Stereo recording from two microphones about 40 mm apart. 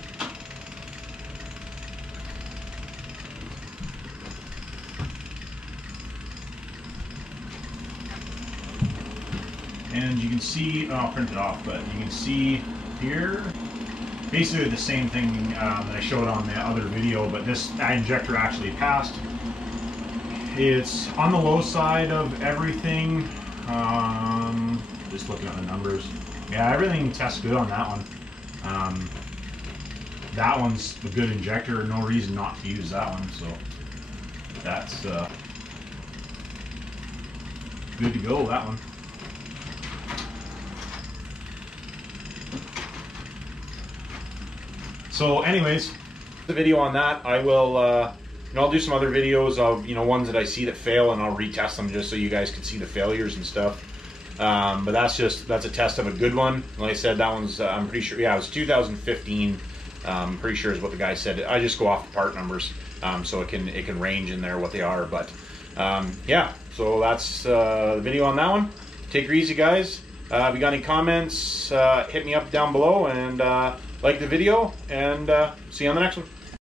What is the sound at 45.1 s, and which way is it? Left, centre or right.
Speech, right.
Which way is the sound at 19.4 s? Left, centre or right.
Right.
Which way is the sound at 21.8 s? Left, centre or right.
Right.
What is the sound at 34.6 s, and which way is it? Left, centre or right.
Speech, right.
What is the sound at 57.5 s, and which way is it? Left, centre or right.
Speech, right.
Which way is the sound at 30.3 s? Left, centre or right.
Right.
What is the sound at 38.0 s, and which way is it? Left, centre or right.
Speech, right.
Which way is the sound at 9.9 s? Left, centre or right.
Right.